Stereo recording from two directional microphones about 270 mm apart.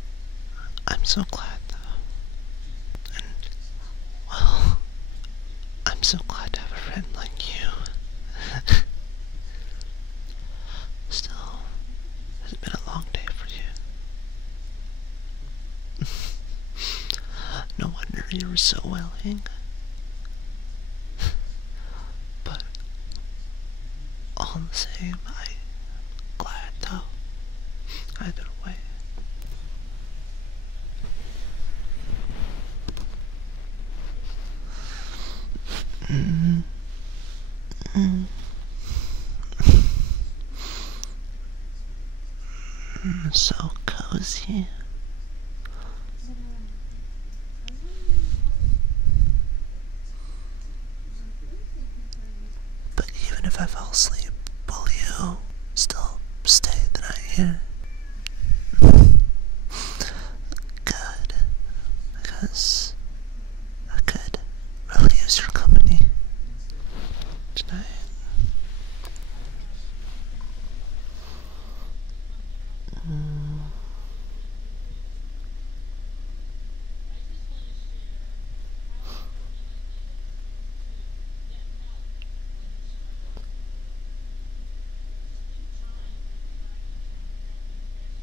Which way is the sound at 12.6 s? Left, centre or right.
Left.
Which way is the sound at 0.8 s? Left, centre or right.
Left.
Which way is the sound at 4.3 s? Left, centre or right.
Left.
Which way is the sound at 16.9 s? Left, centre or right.
Left.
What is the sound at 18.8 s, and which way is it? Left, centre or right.
Speech, left.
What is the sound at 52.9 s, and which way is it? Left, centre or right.
Whispering, right.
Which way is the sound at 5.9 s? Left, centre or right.
Left.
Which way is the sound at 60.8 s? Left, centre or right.
Right.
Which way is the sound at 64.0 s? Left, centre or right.
Right.